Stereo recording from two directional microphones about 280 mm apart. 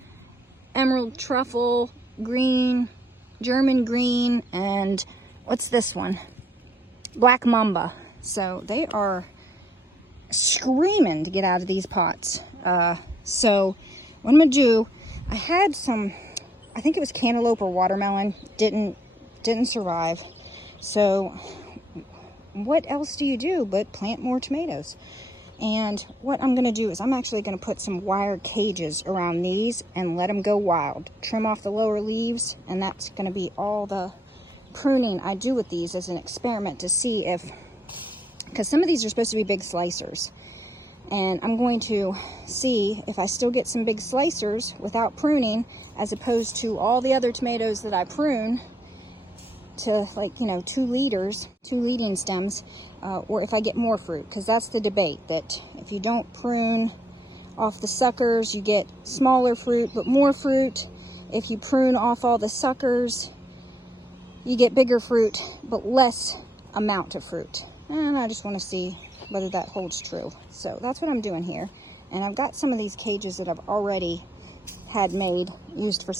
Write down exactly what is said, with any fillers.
emerald truffle, green, German green, and what's this one? Black mamba. So they are screaming to get out of these pots. Uh, so what I'm gonna do, I had some, I think it was cantaloupe or watermelon, didn't didn't survive. So what else do you do but plant more tomatoes? And what I'm gonna do is I'm actually gonna put some wire cages around these and let them go wild. Trim off the lower leaves, and that's gonna be all the pruning I do with these as an experiment to see if, because some of these are supposed to be big slicers, and I'm going to see if I still get some big slicers without pruning, as opposed to all the other tomatoes that I prune to, like, you know, two leaders, two leading stems, uh, or if I get more fruit, because that's the debate, that if you don't prune off the suckers, you get smaller fruit, but more fruit. If you prune off all the suckers, you get bigger fruit, but less amount of fruit. And I just want to see whether that holds true. So that's what I'm doing here. And I've got some of these cages that I've already had made, used for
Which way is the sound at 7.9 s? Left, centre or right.
Centre.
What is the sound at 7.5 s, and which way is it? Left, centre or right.
Speech, centre.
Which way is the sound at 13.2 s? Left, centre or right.
Centre.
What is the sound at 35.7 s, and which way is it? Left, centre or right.
Speech, centre.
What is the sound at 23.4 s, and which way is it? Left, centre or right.
Speech, centre.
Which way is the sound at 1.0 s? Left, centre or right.
Centre.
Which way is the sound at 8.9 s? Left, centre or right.
Centre.